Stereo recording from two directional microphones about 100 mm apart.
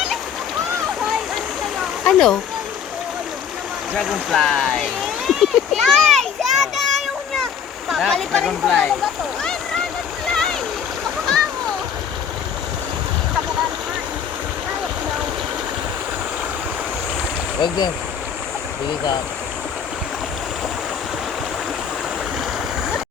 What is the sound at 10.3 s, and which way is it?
Splash, 5° left (ahead or behind).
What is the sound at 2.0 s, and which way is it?
Speech, 5° left (ahead or behind).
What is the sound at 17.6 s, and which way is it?
Speech, 45° left (ahead or behind).